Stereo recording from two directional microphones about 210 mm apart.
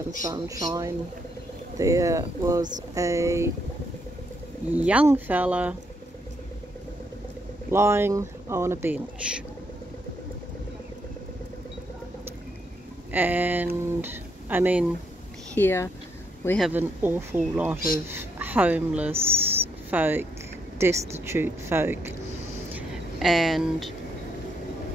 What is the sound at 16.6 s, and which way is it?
Speech, 10° right (ahead or behind).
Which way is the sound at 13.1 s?
10° right (ahead or behind).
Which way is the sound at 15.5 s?
10° left (ahead or behind).